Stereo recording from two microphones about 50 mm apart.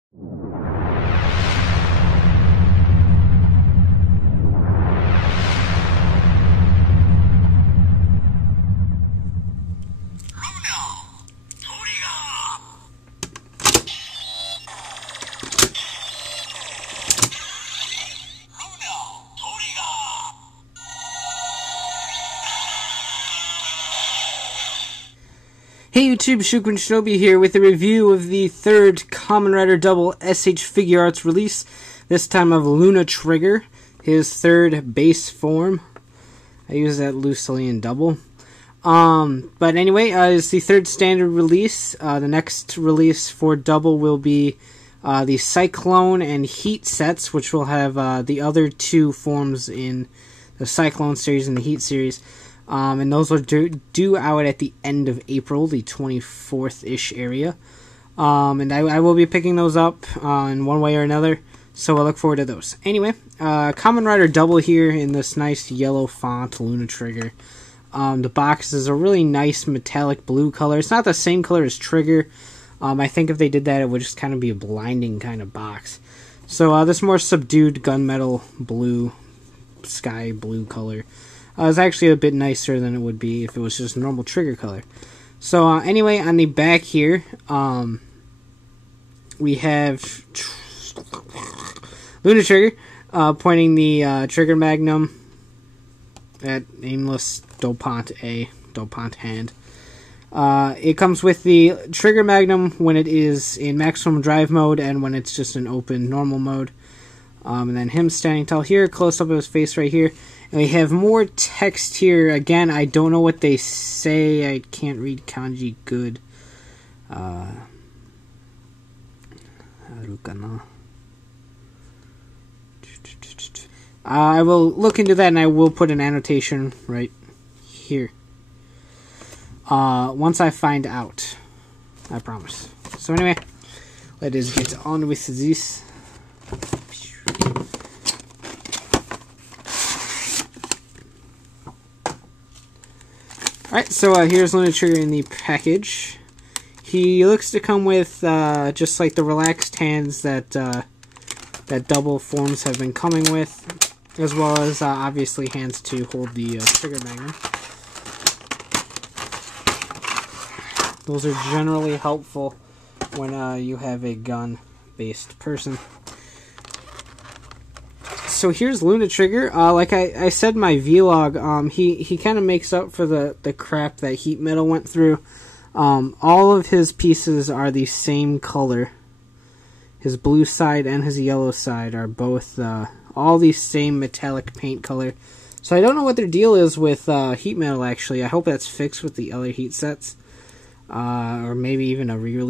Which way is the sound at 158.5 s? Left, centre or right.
Centre.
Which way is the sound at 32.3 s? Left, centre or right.
Left.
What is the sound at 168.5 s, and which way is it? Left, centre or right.
Speech, centre.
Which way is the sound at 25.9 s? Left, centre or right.
Centre.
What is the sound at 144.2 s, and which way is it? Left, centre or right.
Speech, centre.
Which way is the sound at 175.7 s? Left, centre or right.
Left.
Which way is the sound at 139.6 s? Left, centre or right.
Centre.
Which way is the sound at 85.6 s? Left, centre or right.
Centre.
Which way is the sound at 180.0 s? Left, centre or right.
Left.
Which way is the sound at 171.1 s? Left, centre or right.
Left.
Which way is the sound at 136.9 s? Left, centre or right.
Centre.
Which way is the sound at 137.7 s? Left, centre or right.
Centre.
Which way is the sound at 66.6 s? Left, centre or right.
Left.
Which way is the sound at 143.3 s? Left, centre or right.
Centre.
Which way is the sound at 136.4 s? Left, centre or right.
Centre.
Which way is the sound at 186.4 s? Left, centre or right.
Left.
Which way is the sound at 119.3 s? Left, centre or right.
Centre.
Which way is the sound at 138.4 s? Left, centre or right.
Centre.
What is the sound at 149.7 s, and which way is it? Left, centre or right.
Speech, centre.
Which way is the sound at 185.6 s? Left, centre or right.
Left.